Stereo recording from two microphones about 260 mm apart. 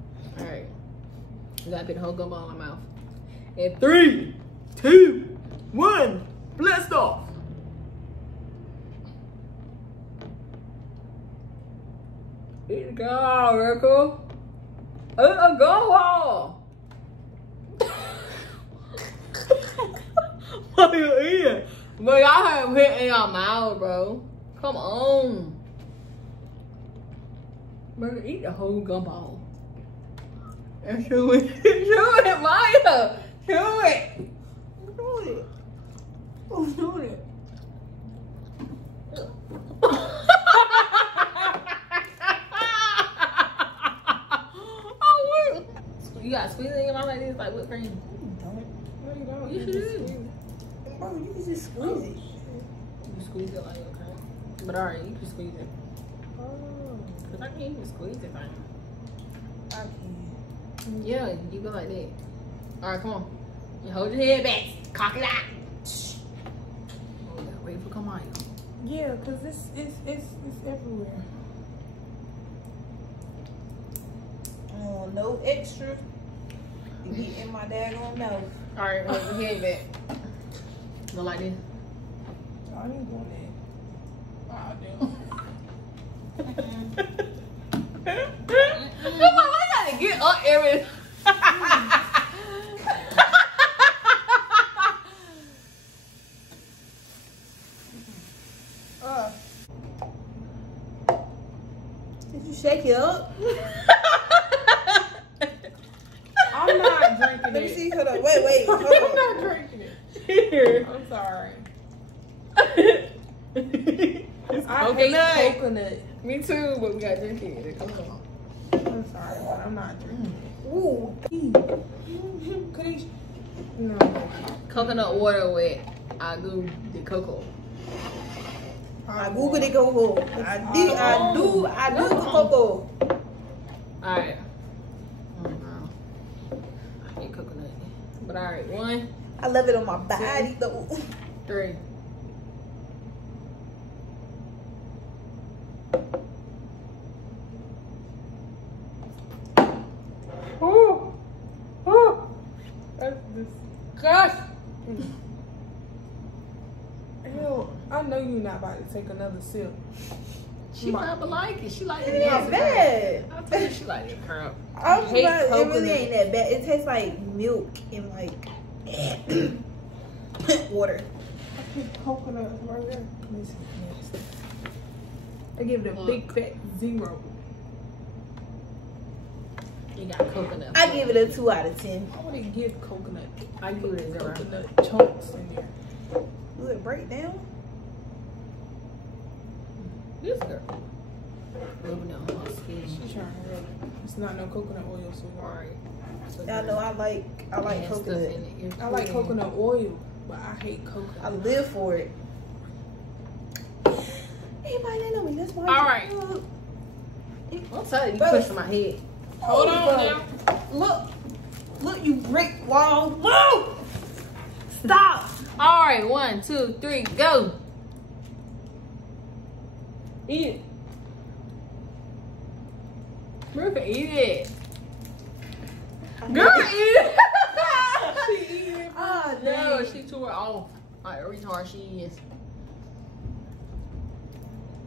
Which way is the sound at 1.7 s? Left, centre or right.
Centre.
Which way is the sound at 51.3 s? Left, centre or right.
Centre.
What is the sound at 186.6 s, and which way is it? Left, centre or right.
A woman's voice, centre.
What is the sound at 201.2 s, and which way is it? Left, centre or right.
Speech, centre.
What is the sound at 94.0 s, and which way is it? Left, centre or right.
Laughter, centre.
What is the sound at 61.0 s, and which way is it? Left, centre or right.
A woman's voice, centre.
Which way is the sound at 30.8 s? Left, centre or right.
Centre.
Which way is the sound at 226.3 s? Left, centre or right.
Centre.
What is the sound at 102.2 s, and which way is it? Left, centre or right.
A woman's voice, centre.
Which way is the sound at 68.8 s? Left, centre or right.
Centre.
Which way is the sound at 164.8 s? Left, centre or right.
Centre.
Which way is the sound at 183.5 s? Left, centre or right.
Centre.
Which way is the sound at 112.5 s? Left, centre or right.
Centre.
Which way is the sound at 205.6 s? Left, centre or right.
Centre.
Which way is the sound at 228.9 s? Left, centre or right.
Centre.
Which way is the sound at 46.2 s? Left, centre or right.
Centre.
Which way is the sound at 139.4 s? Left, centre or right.
Centre.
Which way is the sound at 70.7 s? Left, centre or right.
Centre.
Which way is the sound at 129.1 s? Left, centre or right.
Centre.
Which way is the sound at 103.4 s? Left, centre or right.
Centre.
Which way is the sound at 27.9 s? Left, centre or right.
Centre.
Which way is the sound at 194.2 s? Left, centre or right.
Centre.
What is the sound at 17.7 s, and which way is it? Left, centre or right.
Cough, centre.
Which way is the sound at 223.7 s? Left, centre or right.
Centre.